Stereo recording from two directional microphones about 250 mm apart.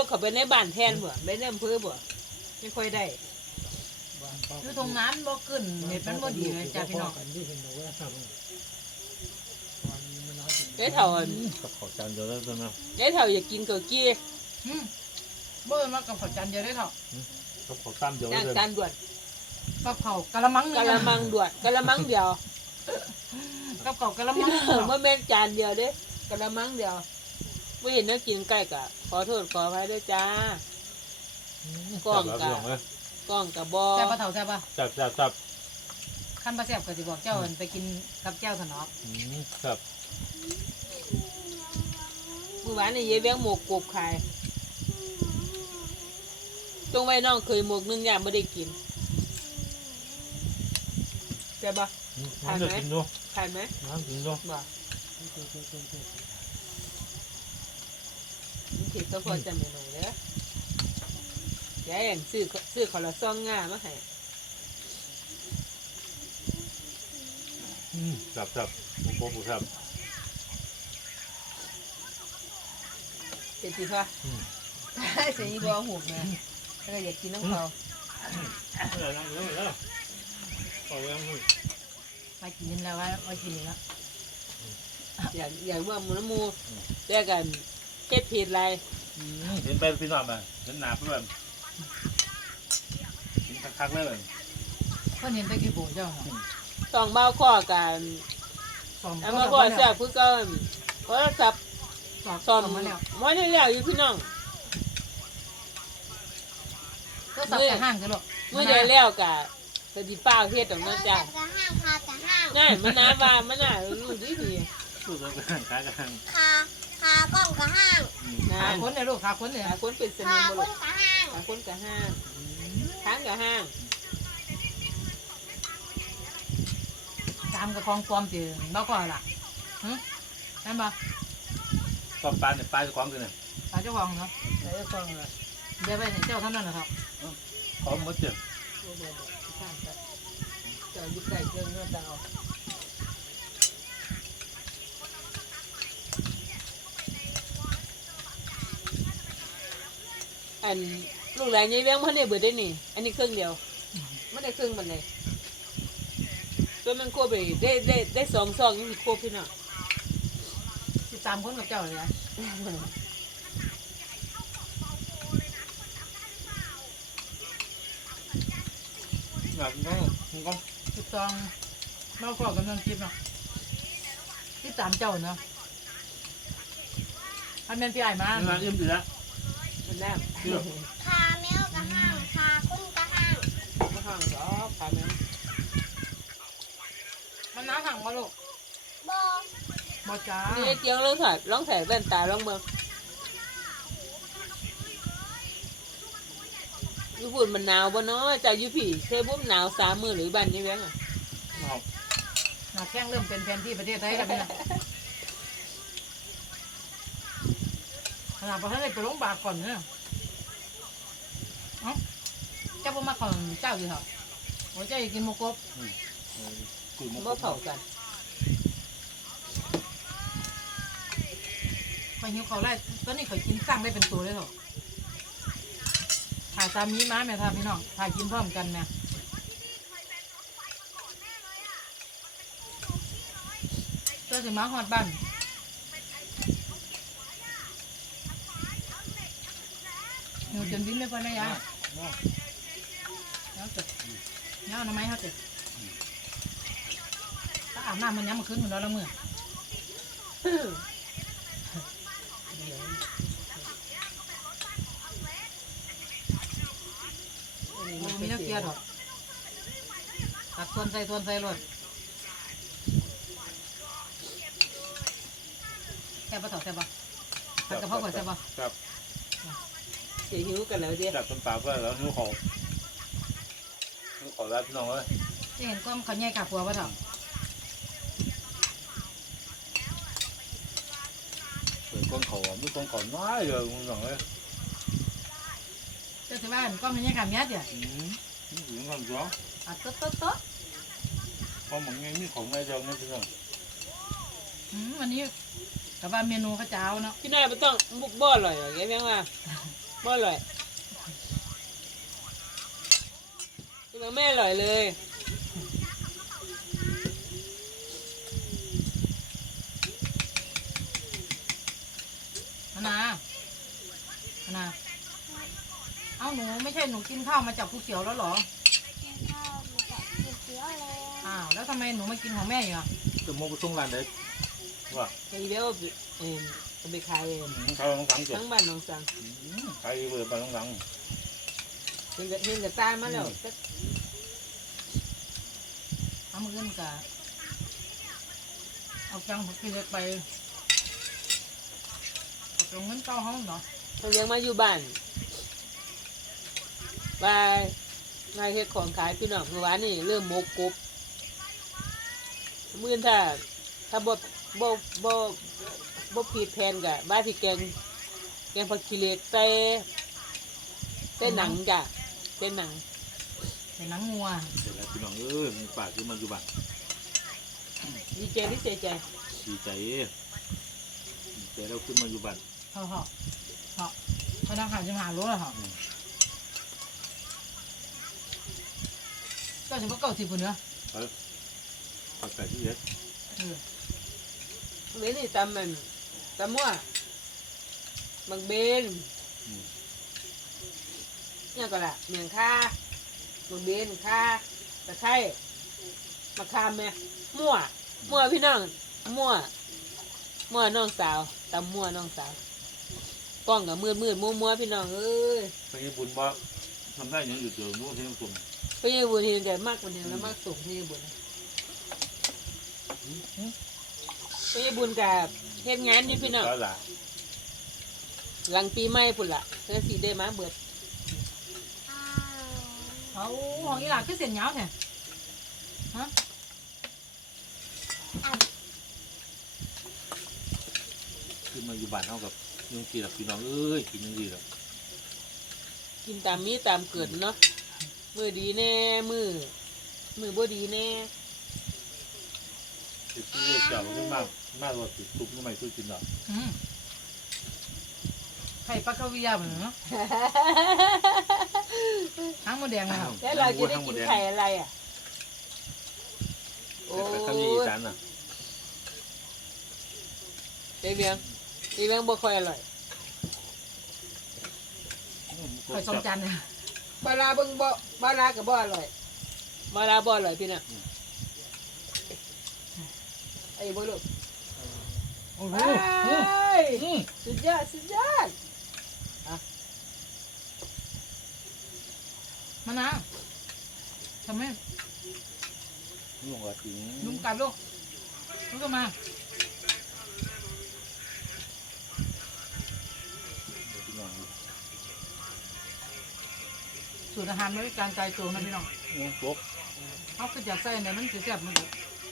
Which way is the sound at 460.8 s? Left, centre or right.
Right.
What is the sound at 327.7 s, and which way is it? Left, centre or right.
Speech, centre.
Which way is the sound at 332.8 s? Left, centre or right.
Centre.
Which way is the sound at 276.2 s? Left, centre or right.
Centre.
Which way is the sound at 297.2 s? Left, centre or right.
Right.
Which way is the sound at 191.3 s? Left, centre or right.
Centre.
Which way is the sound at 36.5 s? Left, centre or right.
Centre.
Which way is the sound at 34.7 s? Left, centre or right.
Centre.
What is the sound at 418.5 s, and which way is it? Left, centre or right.
Speech, centre.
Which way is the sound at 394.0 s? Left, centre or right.
Centre.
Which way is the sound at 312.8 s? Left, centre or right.
Centre.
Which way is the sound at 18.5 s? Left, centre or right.
Centre.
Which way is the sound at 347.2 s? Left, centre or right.
Centre.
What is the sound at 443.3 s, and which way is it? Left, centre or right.
Speech, centre.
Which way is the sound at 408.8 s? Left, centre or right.
Centre.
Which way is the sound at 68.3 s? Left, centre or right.
Centre.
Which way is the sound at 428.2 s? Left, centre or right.
Centre.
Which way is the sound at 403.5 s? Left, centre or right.
Centre.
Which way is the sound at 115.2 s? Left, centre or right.
Centre.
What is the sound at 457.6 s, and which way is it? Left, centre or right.
Cricket, centre.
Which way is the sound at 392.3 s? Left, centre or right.
Centre.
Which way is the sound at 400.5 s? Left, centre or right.
Centre.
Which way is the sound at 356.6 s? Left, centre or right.
Centre.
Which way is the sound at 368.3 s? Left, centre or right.
Centre.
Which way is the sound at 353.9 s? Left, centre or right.
Centre.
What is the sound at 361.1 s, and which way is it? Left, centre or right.
Speech, centre.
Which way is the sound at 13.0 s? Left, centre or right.
Centre.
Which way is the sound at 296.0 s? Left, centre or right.
Centre.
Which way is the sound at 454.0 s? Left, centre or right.
Centre.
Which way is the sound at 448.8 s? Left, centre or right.
Centre.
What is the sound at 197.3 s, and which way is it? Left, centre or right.
Speech, centre.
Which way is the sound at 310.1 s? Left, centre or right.
Centre.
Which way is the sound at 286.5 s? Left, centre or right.
Centre.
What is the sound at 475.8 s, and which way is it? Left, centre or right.
Speech, centre.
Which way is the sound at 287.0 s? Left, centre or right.
Centre.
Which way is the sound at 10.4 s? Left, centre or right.
Centre.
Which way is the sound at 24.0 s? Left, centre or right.
Centre.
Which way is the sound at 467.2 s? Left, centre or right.
Centre.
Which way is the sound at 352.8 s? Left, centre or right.
Centre.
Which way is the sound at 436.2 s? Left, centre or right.
Right.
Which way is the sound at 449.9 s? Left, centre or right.
Centre.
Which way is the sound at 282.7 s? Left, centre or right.
Centre.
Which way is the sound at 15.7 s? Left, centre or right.
Centre.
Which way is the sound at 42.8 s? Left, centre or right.
Centre.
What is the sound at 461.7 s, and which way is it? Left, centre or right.
Speech, centre.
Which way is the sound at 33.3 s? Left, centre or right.
Centre.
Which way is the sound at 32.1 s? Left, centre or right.
Centre.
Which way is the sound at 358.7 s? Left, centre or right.
Centre.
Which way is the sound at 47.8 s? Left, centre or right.
Right.